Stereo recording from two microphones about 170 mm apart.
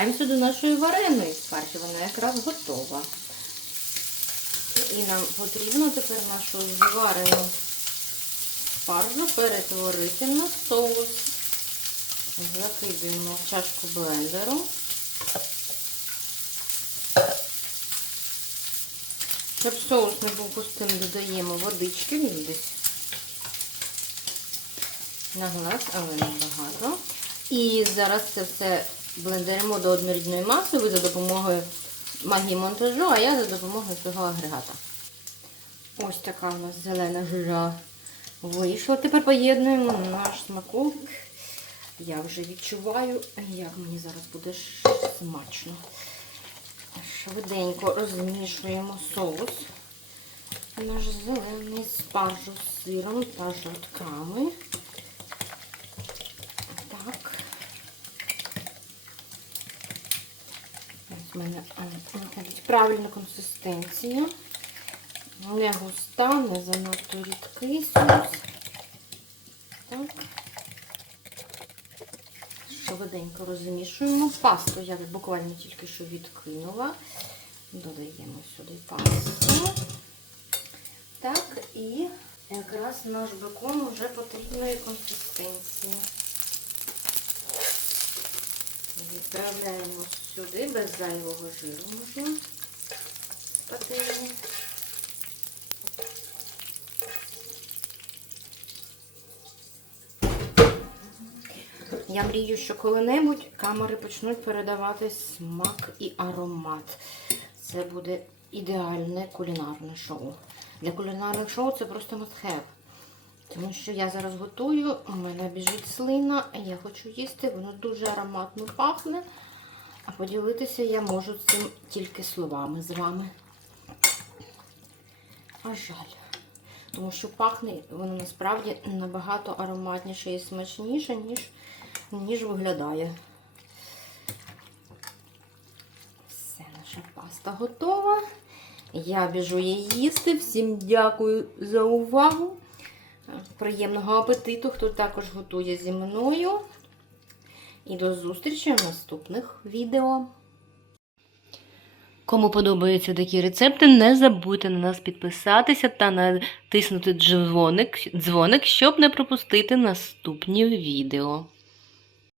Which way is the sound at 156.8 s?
15° right (ahead or behind).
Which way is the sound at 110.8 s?
30° right (ahead or behind).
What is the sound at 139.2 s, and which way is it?
Speech, 30° right (ahead or behind).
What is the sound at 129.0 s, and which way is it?
Speech, 25° right (ahead or behind).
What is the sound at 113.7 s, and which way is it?
Dishes, 30° right (ahead or behind).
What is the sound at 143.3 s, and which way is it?
Speech, 40° right (ahead or behind).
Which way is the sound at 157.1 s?
5° left (ahead or behind).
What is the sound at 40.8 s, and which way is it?
Speech, 45° right (ahead or behind).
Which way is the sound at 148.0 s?
35° right (ahead or behind).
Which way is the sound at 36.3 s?
35° right (ahead or behind).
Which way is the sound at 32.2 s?
25° right (ahead or behind).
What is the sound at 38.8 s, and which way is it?
Speech, 45° right (ahead or behind).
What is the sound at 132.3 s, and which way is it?
Speech, 30° right (ahead or behind).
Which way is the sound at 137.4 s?
25° right (ahead or behind).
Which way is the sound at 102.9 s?
45° right (ahead or behind).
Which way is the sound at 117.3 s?
30° right (ahead or behind).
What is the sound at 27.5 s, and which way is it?
Speech, 30° right (ahead or behind).